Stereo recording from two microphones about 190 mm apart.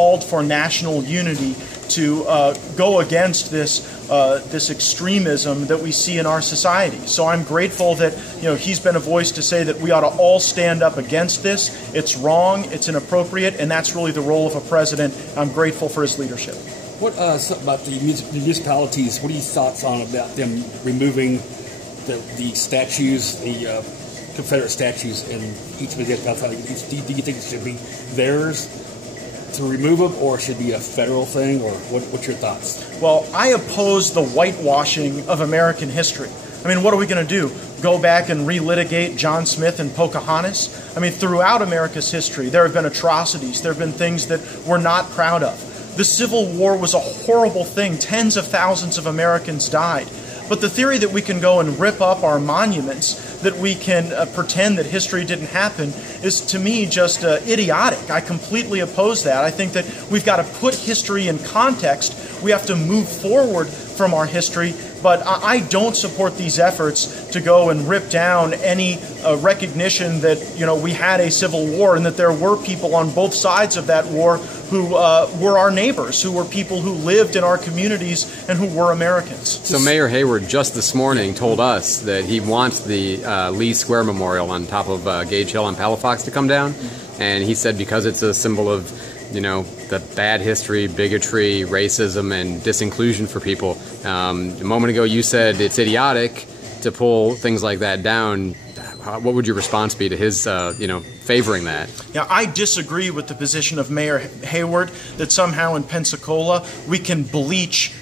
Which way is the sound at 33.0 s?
10° left (ahead or behind).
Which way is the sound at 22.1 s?
60° left (ahead or behind).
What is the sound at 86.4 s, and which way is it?
Speech, 5° right (ahead or behind).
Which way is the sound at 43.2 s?
5° left (ahead or behind).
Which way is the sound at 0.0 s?
5° left (ahead or behind).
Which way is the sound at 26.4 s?
60° left (ahead or behind).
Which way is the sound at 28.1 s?
55° left (ahead or behind).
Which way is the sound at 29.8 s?
55° left (ahead or behind).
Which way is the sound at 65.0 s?
5° left (ahead or behind).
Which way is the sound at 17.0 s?
60° left (ahead or behind).